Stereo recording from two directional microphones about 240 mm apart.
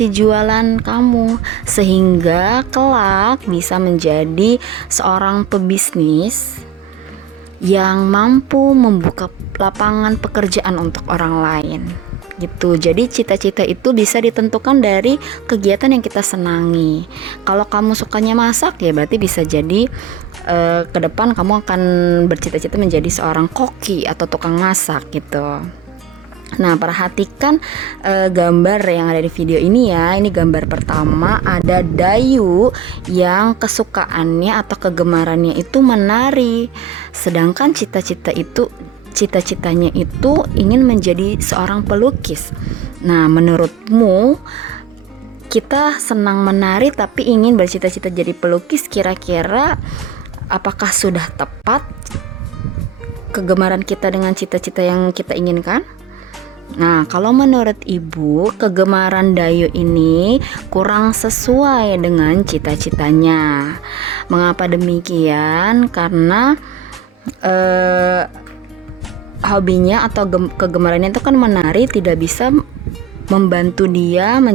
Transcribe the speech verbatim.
jualan kamu, sehingga kelak bisa menjadi seorang pebisnis yang mampu membuka lapangan pekerjaan untuk orang lain gitu. Jadi cita-cita itu bisa ditentukan dari kegiatan yang kita senangi. Kalau kamu sukanya masak, ya berarti bisa jadi uh, ke depan kamu akan bercita-cita menjadi seorang koki atau tukang masak gitu. Nah, perhatikan uh, gambar yang ada di video ini ya. Ini gambar pertama, ada Dayu yang kesukaannya atau kegemarannya itu menari. Sedangkan cita-cita itu cita-citanya itu ingin menjadi seorang pelukis. Nah, menurutmu kita senang menari tapi ingin bercita-cita jadi pelukis, kira-kira apakah sudah tepat kegemaran kita dengan cita-cita yang kita inginkan? Nah, kalau menurut ibu, kegemaran Dayu ini kurang sesuai dengan cita-citanya. Mengapa demikian? Karena eh, hobinya atau gem- kegemarannya itu kan menari, tidak bisa membantu dia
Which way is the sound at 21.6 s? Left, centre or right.
Right.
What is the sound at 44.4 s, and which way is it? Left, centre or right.
A woman's voice, right.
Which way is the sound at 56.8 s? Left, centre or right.
Right.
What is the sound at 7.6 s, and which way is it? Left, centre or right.
Speech, right.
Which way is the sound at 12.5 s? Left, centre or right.
Right.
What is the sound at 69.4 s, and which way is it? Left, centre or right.
Speech, right.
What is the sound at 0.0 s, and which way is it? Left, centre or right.
Speech, right.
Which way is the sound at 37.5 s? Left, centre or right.
Right.